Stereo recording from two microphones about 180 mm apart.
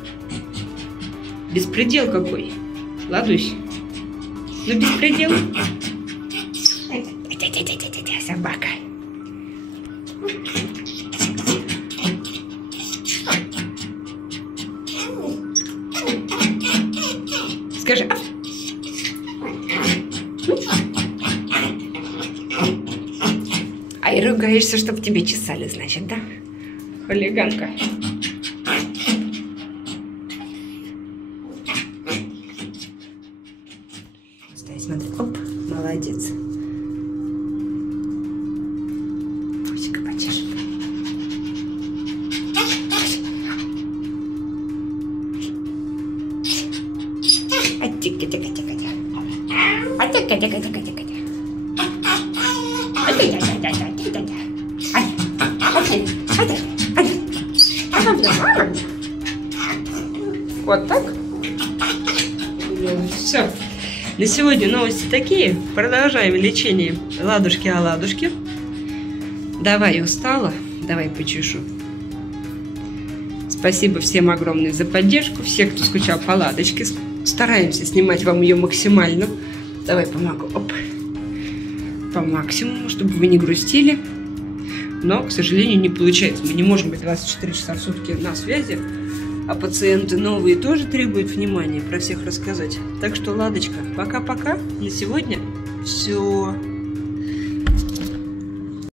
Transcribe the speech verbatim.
Беспредел какой. Ладусь. Ну, беспредел. Собака. Скажи. А и ругаешься, чтобы тебе чесали, значит, да? Хулиганка. Стой, смотри. Оп, молодец. Пусика почешет. А тика-тика-тика-тика. А тика-тика-тика-тика. А тика-тика-тика-тика. Ай, окей, ай, ай. Вот так. Все. На сегодня новости такие. Продолжаем лечение ладушки-оладушки. Давай, устала? Давай почешу. Спасибо всем огромное за поддержку. Все, кто скучал по ладочке. Стараемся снимать вам ее максимально. Давай помогу. Оп. По максимуму, чтобы вы не грустили. Но, к сожалению, не получается. Мы не можем быть двадцать четыре часа в сутки на связи. А пациенты новые тоже требуют внимания, про всех рассказать. Так что, ладочка, пока-пока. На сегодня все.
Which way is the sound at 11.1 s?
25° left (ahead or behind).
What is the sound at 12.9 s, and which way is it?
Music, 25° left (ahead or behind).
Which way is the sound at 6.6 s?
20° left (ahead or behind).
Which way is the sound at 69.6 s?
5° left (ahead or behind).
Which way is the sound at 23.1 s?
30° left (ahead or behind).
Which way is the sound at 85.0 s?
5° left (ahead or behind).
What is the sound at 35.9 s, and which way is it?
Vehicle, 10° right (ahead or behind).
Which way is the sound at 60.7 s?
20° left (ahead or behind).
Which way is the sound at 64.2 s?
Centre (ahead or behind).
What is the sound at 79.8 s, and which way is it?
Speech, 25° left (ahead or behind).